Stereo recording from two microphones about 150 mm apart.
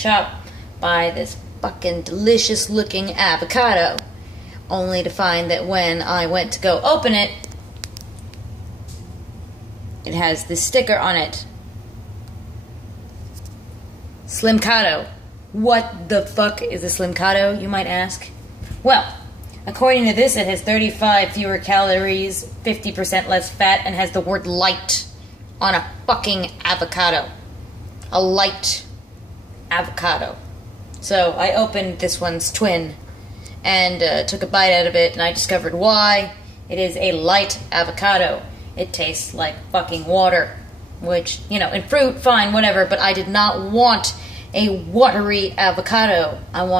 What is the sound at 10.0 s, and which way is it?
A woman's voice, 20° right (ahead or behind).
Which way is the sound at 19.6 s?
20° left (ahead or behind).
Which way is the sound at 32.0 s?
5° right (ahead or behind).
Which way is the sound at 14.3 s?
20° left (ahead or behind).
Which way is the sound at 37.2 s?
Centre (ahead or behind).